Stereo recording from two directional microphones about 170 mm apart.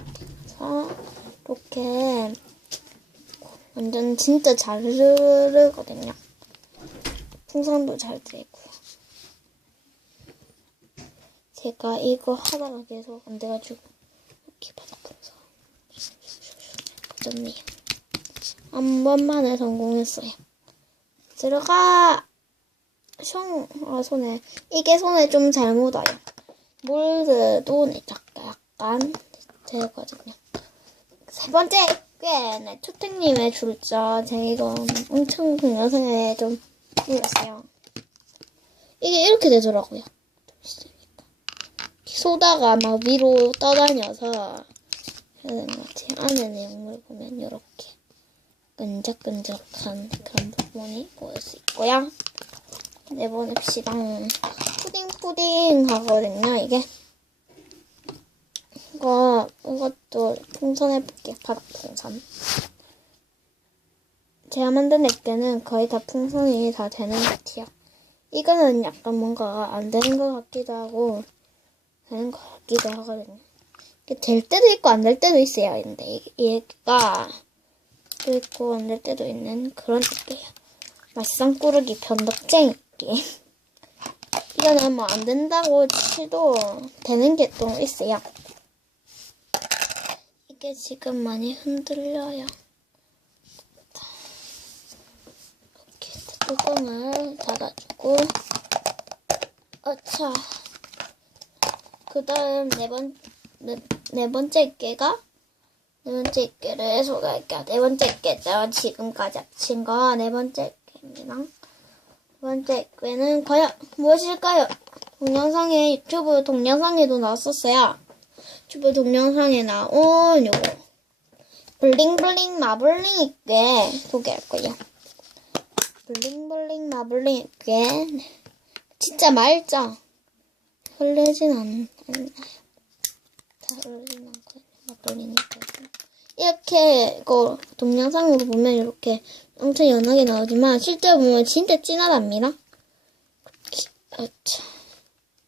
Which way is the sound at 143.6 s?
30° right (ahead or behind).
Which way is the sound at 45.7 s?
20° right (ahead or behind).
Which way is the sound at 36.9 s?
25° right (ahead or behind).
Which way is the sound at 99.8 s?
25° right (ahead or behind).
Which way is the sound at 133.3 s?
20° right (ahead or behind).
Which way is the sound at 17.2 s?
30° right (ahead or behind).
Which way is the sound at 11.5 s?
15° right (ahead or behind).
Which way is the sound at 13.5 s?
25° right (ahead or behind).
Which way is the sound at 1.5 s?
15° right (ahead or behind).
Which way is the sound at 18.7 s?
25° right (ahead or behind).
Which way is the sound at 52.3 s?
15° right (ahead or behind).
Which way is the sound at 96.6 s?
30° right (ahead or behind).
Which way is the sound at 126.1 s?
35° right (ahead or behind).